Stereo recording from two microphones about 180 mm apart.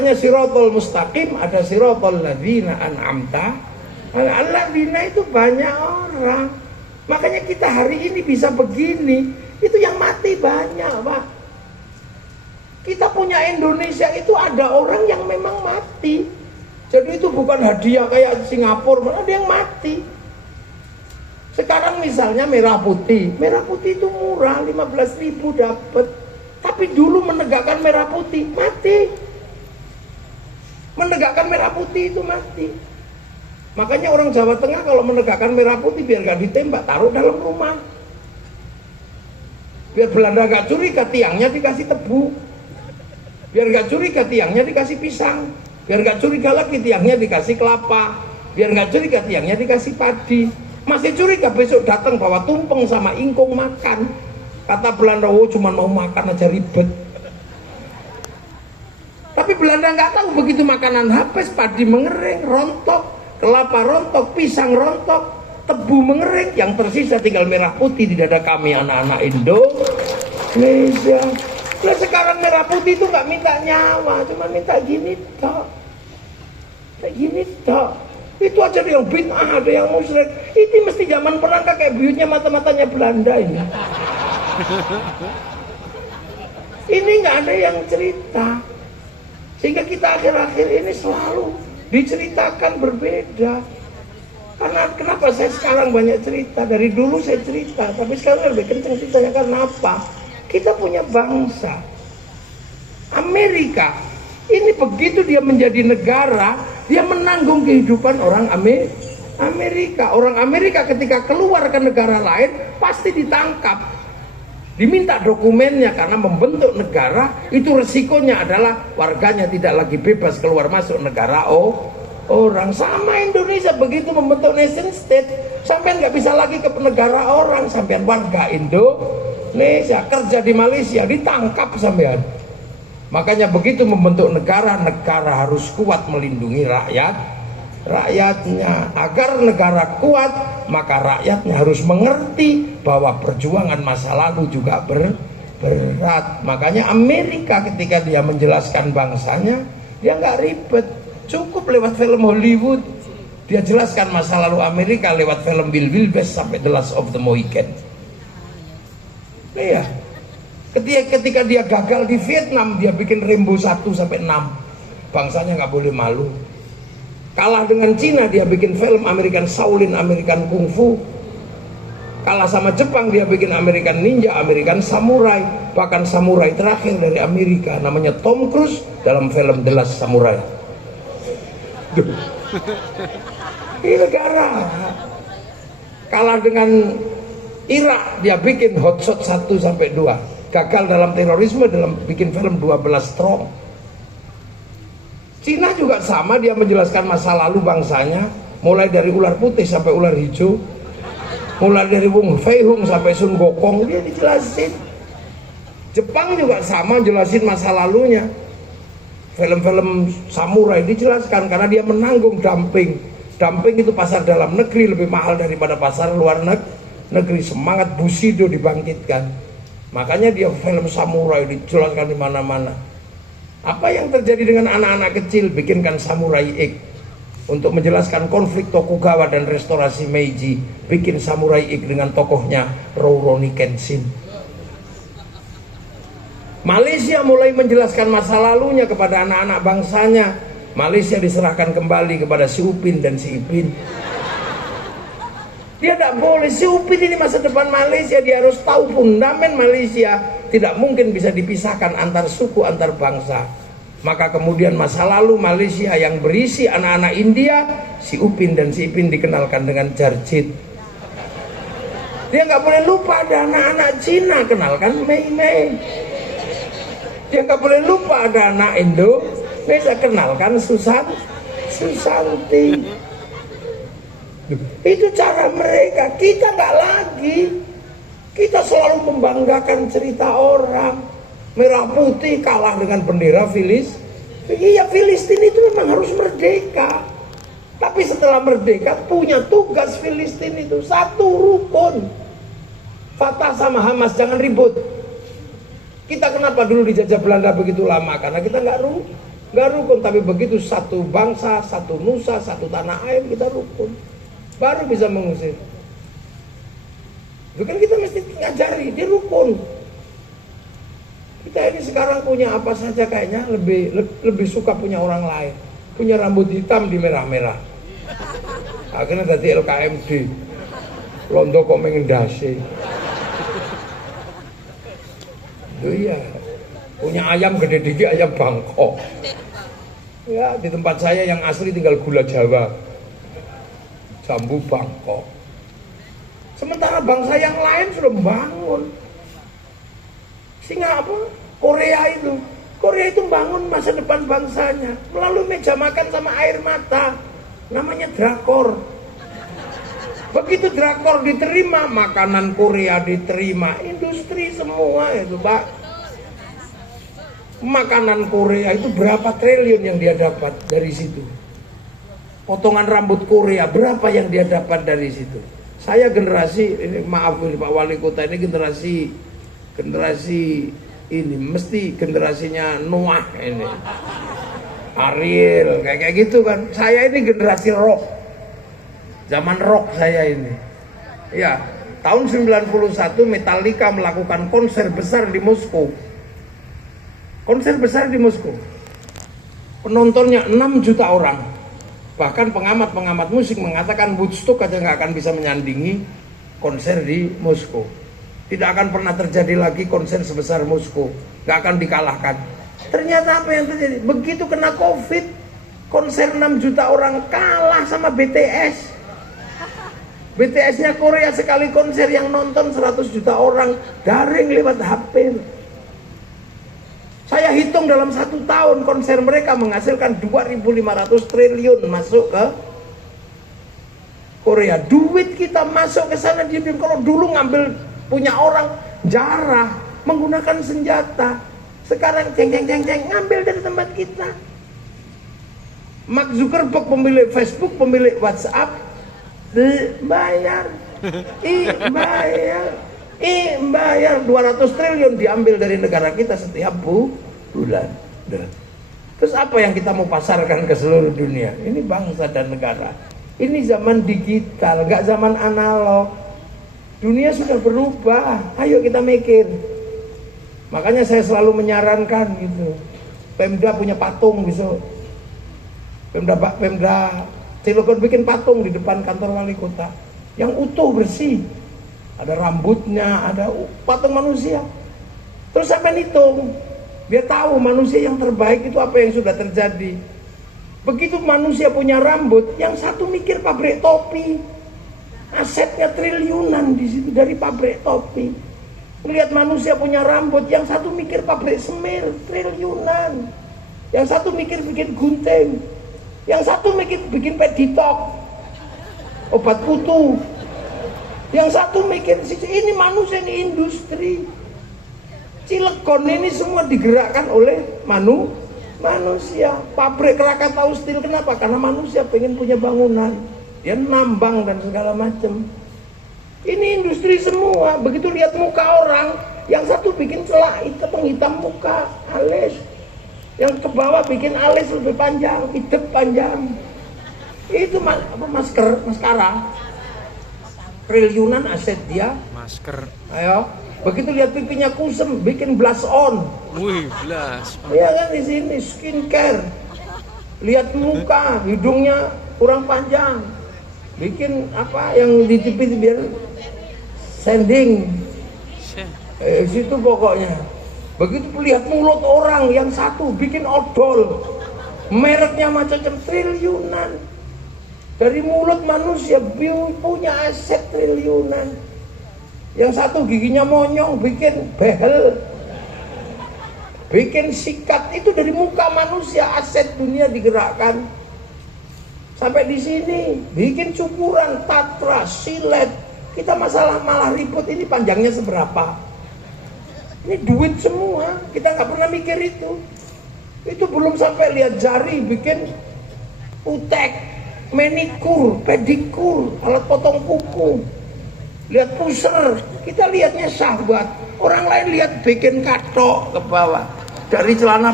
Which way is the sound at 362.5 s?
40° right (ahead or behind).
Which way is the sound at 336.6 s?
50° right (ahead or behind).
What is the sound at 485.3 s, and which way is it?
A man's voice, 45° right (ahead or behind).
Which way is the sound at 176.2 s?
50° right (ahead or behind).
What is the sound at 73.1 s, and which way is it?
A man's voice, 55° right (ahead or behind).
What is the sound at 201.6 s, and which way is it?
A man's voice, 45° right (ahead or behind).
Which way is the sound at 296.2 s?
45° right (ahead or behind).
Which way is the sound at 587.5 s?
45° right (ahead or behind).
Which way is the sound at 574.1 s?
40° right (ahead or behind).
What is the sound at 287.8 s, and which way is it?
A woman's voice, 40° right (ahead or behind).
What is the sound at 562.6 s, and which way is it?
A woman's voice, 45° right (ahead or behind).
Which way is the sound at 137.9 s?
45° right (ahead or behind).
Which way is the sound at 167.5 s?
50° right (ahead or behind).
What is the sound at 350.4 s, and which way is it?
A man's voice, 50° right (ahead or behind).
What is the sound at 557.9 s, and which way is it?
A woman's voice, 45° right (ahead or behind).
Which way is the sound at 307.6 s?
45° right (ahead or behind).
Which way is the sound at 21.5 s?
40° right (ahead or behind).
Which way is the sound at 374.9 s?
45° right (ahead or behind).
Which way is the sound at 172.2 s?
45° right (ahead or behind).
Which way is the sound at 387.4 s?
50° right (ahead or behind).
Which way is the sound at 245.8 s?
50° right (ahead or behind).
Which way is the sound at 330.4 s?
50° right (ahead or behind).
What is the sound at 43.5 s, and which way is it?
A woman's voice, 50° right (ahead or behind).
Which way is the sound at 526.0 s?
50° right (ahead or behind).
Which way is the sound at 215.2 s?
50° right (ahead or behind).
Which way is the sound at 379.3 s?
60° right (ahead or behind).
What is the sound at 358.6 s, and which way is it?
A man's voice, 50° right (ahead or behind).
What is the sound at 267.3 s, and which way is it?
A woman's voice, 40° right (ahead or behind).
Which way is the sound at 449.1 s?
45° right (ahead or behind).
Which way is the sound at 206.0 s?
50° right (ahead or behind).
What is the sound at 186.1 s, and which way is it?
A man's voice, 45° right (ahead or behind).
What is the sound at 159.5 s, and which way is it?
A man's voice, 50° right (ahead or behind).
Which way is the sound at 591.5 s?
55° right (ahead or behind).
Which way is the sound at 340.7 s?
50° right (ahead or behind).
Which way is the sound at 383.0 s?
55° right (ahead or behind).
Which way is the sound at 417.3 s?
45° right (ahead or behind).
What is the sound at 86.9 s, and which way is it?
A man's voice, 50° right (ahead or behind).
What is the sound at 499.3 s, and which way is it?
A woman's voice, 40° right (ahead or behind).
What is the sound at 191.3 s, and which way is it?
A man's voice, 45° right (ahead or behind).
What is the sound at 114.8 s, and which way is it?
Speech, 50° right (ahead or behind).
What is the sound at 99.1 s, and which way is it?
Speech, 40° right (ahead or behind).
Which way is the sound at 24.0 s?
40° right (ahead or behind).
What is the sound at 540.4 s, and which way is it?
A man's voice, 50° right (ahead or behind).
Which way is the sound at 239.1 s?
50° right (ahead or behind).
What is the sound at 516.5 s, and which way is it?
Speech, 45° right (ahead or behind).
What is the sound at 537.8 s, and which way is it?
A man's voice, 45° right (ahead or behind).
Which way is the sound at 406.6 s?
45° right (ahead or behind).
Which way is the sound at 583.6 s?
40° right (ahead or behind).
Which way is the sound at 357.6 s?
50° right (ahead or behind).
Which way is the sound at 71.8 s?
50° right (ahead or behind).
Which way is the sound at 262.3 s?
50° right (ahead or behind).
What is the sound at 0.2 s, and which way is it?
Speech, 45° right (ahead or behind).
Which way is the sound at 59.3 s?
50° right (ahead or behind).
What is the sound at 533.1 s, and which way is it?
A man's voice, 45° right (ahead or behind).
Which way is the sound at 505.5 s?
35° right (ahead or behind).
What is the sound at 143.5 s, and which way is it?
A man's voice, 45° right (ahead or behind).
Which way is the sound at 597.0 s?
15° right (ahead or behind).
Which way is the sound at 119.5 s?
55° right (ahead or behind).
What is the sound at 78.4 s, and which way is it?
A man's voice, 50° right (ahead or behind).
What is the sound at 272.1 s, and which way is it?
A woman's voice, 45° right (ahead or behind).